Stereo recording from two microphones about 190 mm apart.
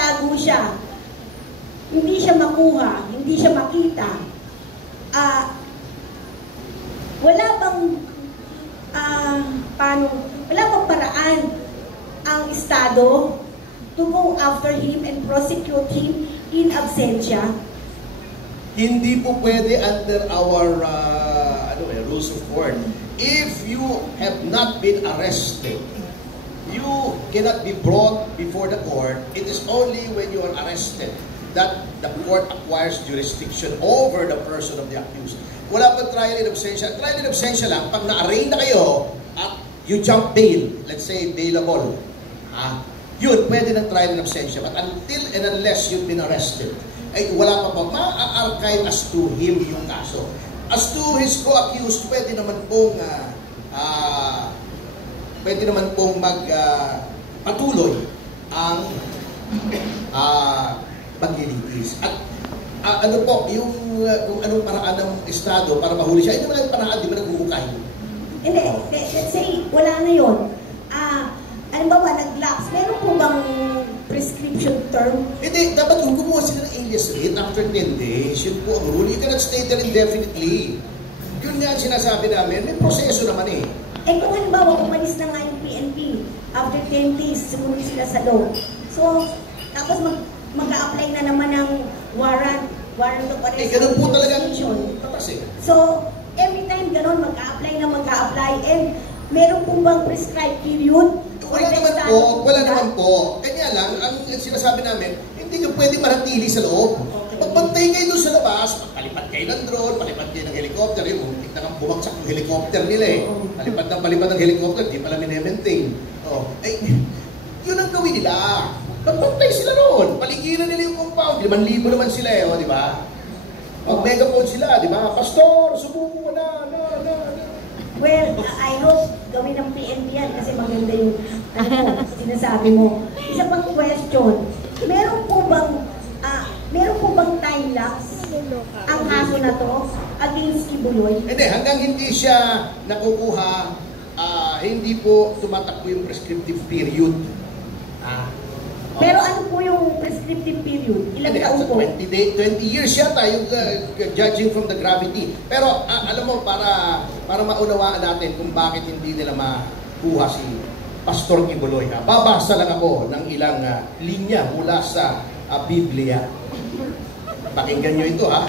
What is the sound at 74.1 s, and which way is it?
A woman's voice, 75° left (ahead or behind).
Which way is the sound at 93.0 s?
75° left (ahead or behind).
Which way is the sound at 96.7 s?
75° left (ahead or behind).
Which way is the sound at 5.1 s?
70° left (ahead or behind).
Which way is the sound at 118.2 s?
70° left (ahead or behind).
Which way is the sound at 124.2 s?
60° left (ahead or behind).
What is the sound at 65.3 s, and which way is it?
A woman's voice, 70° left (ahead or behind).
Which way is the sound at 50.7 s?
75° left (ahead or behind).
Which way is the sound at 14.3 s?
70° left (ahead or behind).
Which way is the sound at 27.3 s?
70° left (ahead or behind).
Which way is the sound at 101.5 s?
75° left (ahead or behind).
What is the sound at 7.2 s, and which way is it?
A woman's voice, 60° left (ahead or behind).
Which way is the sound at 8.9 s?
70° left (ahead or behind).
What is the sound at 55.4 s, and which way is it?
A man's voice, 70° left (ahead or behind).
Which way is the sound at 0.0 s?
65° left (ahead or behind).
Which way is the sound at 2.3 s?
60° left (ahead or behind).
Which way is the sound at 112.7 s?
75° left (ahead or behind).